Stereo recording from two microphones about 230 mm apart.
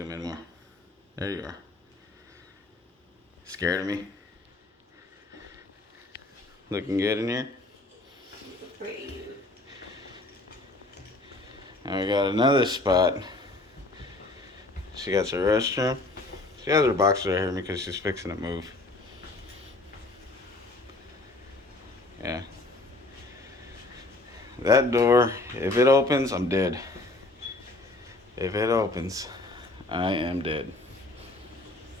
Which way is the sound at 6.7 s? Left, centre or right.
Centre.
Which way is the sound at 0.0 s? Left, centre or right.
Centre.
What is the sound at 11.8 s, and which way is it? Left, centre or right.
Speech, centre.